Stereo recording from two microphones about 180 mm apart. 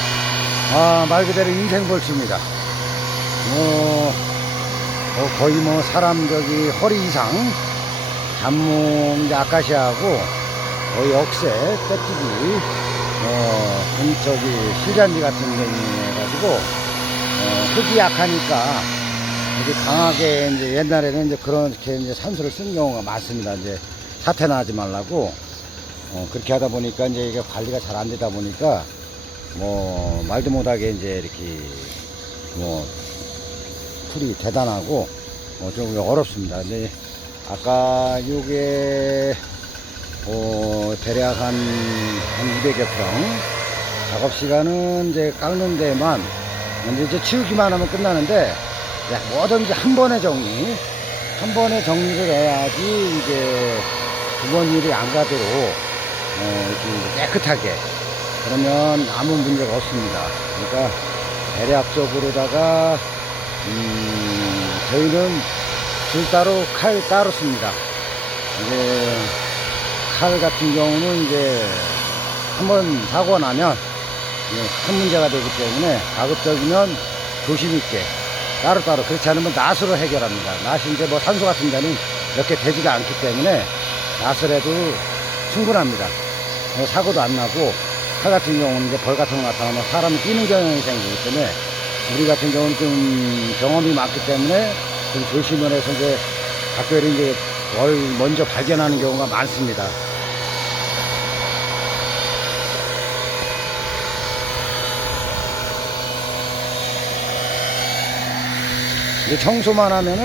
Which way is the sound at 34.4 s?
25° left (ahead or behind).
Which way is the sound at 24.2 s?
15° left (ahead or behind).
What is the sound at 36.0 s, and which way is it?
Speech, 10° left (ahead or behind).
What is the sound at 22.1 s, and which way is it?
Speech, 15° left (ahead or behind).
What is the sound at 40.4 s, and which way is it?
Speech, centre (ahead or behind).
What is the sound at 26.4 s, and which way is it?
Speech, 10° left (ahead or behind).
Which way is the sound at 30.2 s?
10° left (ahead or behind).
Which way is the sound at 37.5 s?
10° left (ahead or behind).